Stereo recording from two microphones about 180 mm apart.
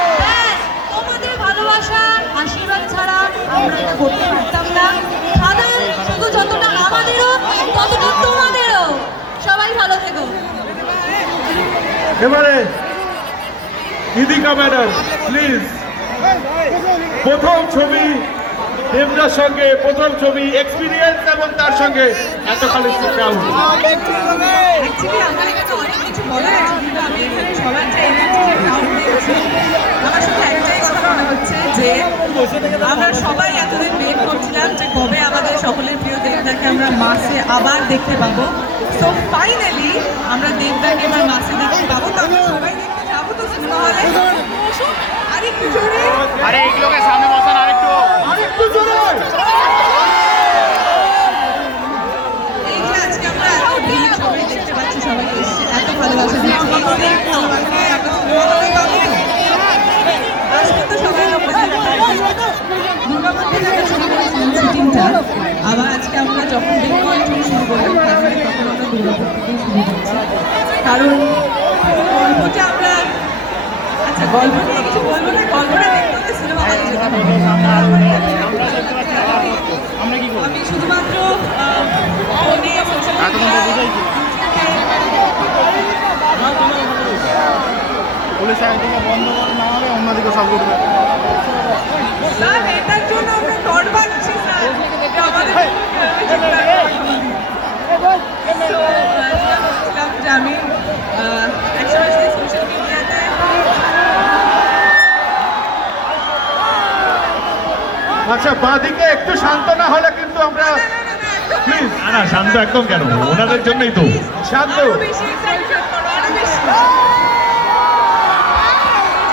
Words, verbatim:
তোমাদের ভালোবাসা আশীর্বাদ ছাড়া আমরা এটা করতে পারতাম না। তাদের শুধু যতটা আমাদেরও ততটা তোমাদেরও। সবাই ভালো থেকো। এবারে ইদিকা ম্যাডাম প্লিজ, প্রথম ছবি দেবদার সঙ্গে, প্রথম ছবি এক্সপিরিয়েন্স এবং তার সঙ্গে এত খালি ক্রাউড। অ্যাকচুয়ালি আমার কাছে অনেক কিছু বলার আছে, কিন্তু আমি সবার যে এনার্জি যে ক্রাউড দেখছি, আমার শুধু একটাই কথা মনে হচ্ছে যে আমরা সবাই এতদিন ওয়েট করছিলাম যে কবে আমাদের সকলের প্রিয় দেবদাকে আমরা মাসে আবার দেখতে পাবো। সো ফাইনালি আমরা দেবদাকে এবার মাসে দেখতে পাবো। তো আমরা সবাই দেখতে যাবো তো সিনেমা হলে। আরেকটু জোরে, আরে এগুলোকে সামনে বসান, আরেকটু আরেকটু জোরে। এই যে আজকে আমরা এত সবাই দেখতে পাচ্ছি, সবাই এসে এত ভালোবাসা দিচ্ছে। আজকে তো সবাই দুর্গাপুর থেকে শুরু করেছিলাম শুটিংটা, আবার আজকে আমরা যখন বেঙ্গল থেকে শুরু করলাম তখন আমরা দুর্গাপুর থেকেই শুরু করছি। কারণ গল্পটা আমরা আচ্ছা গল্প নিয়ে কিছু বলবো না, গল্পটা দেখতে হলে সিনেমা হলে যেতে হবে। আমি শুধুমাত্র ফোনে বন্ধ করে না হবে, অন্যদিকে সব করবে স্যার। এটার জন্য আমরা টট পাচ্ছি স্যার, যে আমি একসময় সোশ্যাল মিডিয়াতে আচ্ছা বাদিকে একটু শান্ত না হলে কিন্তু আমরা প্লিজ না না শান্ত একদম কেন, ওনাদের জন্যই তো শান্ত।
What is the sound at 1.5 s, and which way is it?
Music, 10° right (ahead or behind).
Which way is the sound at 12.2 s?
15° right (ahead or behind).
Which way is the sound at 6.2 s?
25° right (ahead or behind).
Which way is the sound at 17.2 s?
15° right (ahead or behind).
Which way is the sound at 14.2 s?
10° right (ahead or behind).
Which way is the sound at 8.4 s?
30° right (ahead or behind).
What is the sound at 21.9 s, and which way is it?
Speech, 40° left (ahead or behind).